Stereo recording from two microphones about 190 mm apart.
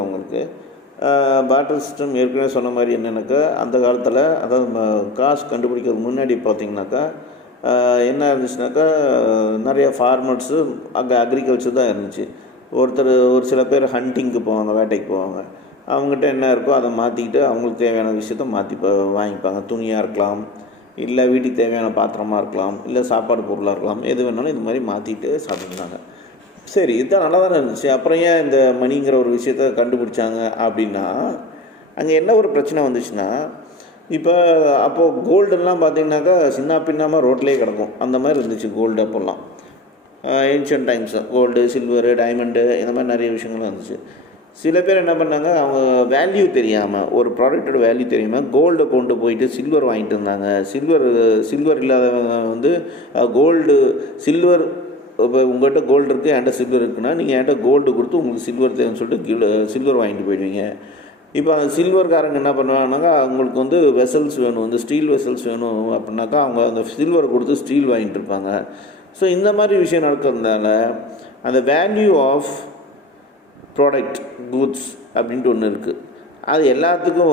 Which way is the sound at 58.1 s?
25° left (ahead or behind).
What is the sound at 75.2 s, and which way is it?
A man's voice, 35° left (ahead or behind).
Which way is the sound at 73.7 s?
30° left (ahead or behind).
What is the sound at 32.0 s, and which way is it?
A man's voice, 30° left (ahead or behind).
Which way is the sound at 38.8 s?
30° left (ahead or behind).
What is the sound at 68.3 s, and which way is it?
Speech, 45° left (ahead or behind).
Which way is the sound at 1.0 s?
20° left (ahead or behind).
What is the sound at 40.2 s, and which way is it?
Speech, 30° left (ahead or behind).